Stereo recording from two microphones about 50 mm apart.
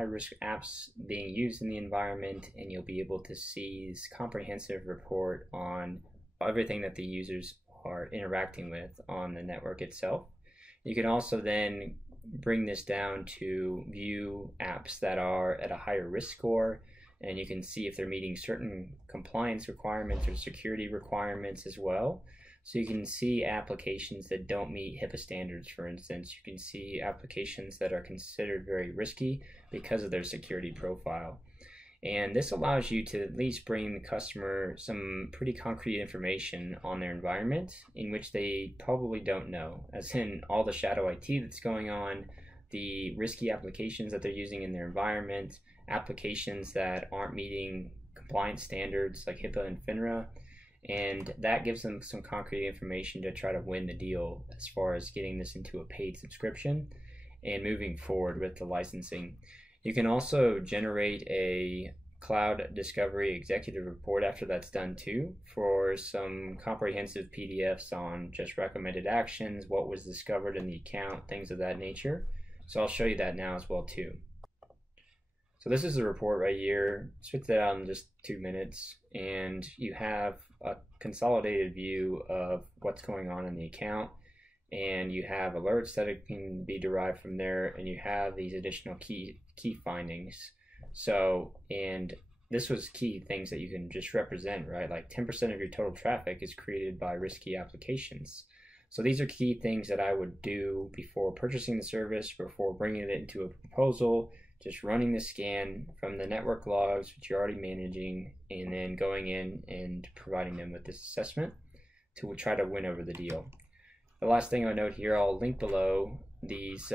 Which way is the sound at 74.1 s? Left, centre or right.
Centre.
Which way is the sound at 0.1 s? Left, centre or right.
Right.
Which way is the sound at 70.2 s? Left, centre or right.
Centre.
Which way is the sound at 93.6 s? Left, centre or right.
Right.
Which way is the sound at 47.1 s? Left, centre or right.
Centre.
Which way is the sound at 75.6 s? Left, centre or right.
Right.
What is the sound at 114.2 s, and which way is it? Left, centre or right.
Speech, right.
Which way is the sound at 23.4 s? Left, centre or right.
Right.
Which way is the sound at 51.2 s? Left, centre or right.
Right.